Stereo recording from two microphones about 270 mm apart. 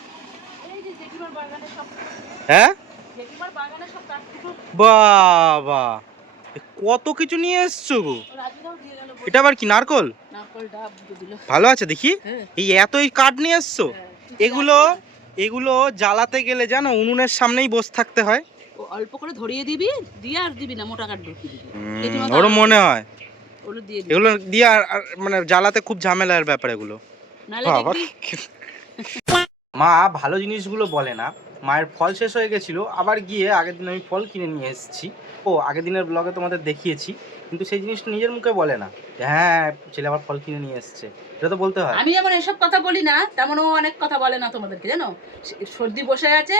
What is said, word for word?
হ্যাঁ বাবা কত কিছু নিয়ে এসছো গো। এটা আবার কি নারকল? ভালো আছে দেখি। এই এতই কাঠ নিয়ে এসছো। এগুলো এগুলো জ্বালাতে গেলে জানো উনুনের সামনেই বসে থাকতে হয়। অল্প করে ধরিয়ে দিবি, দিয়ে আর দিবি না, মোটা কাঠ ঢুকিয়ে দিবি। ওর মনে হয় এগুলো দিয়ে আর মানে জ্বালাতে খুব ঝামেলার ব্যাপার এগুলো। মা ভালো জিনিসগুলো বলে না। মায়ের ফল শেষ হয়ে গেছিলো, আবার গিয়ে আগের দিন আমি ফল কিনে নিয়ে এসেছি। ও আগের দিনের ব্লগে তোমাদের দেখিয়েছি, কিন্তু সেই জিনিসটা নিজের মুখে বলে না। হ্যাঁ ছেলে আবার ফল কিনে নিয়ে এসছে, এটা তো বলতে হয়। আমি যেমন এসব কথা বলি না, তেমন ও অনেক কথা বলে না তোমাদেরকে, জানো। সর্দি বসে আছে,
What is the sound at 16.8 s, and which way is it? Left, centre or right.
Speech, left.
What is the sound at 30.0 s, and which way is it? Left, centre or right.
A woman's voice, centre.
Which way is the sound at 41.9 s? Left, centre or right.
Centre.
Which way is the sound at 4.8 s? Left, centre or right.
Centre.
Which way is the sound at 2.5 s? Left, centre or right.
Centre.